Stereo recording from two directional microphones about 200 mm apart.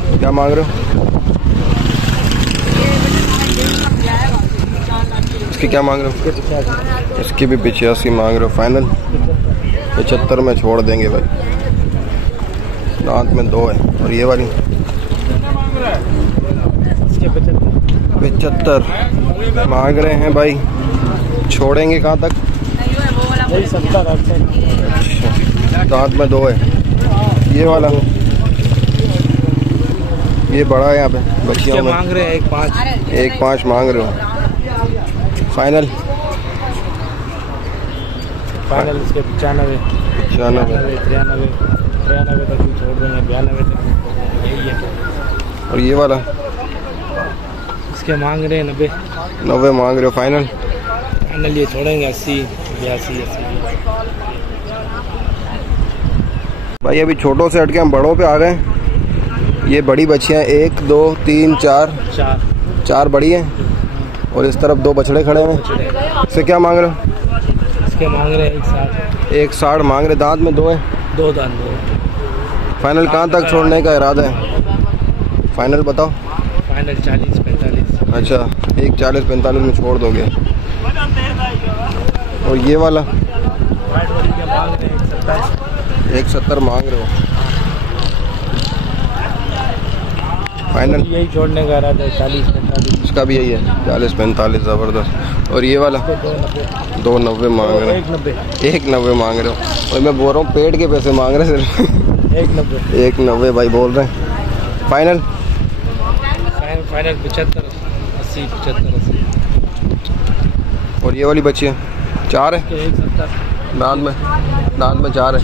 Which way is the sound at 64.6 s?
15° right (ahead or behind).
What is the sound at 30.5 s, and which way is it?
Speech, 15° right (ahead or behind).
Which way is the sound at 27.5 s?
15° right (ahead or behind).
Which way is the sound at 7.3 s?
10° right (ahead or behind).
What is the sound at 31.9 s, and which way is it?
Speech, 55° right (ahead or behind).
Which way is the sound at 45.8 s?
10° right (ahead or behind).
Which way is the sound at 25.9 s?
5° right (ahead or behind).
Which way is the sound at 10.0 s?
20° right (ahead or behind).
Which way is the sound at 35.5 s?
25° right (ahead or behind).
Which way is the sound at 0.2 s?
10° right (ahead or behind).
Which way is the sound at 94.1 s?
10° right (ahead or behind).